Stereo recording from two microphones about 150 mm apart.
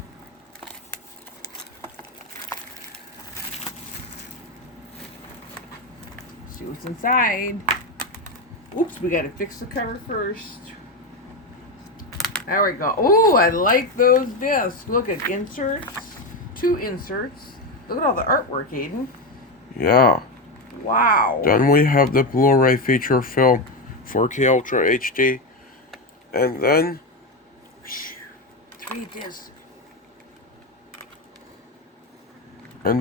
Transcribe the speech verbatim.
See what's inside. Oops, we gotta fix the cover first. There we go. Oh, I like those discs. Look at inserts. Two inserts. Look at all the artwork, Aiden. Yeah. Wow. Then we have the Blu-ray feature film, four K Ultra H D. And then... Three discs.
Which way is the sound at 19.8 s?
75° left (ahead or behind).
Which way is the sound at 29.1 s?
65° left (ahead or behind).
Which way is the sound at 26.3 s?
90° left.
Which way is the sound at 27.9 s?
70° left (ahead or behind).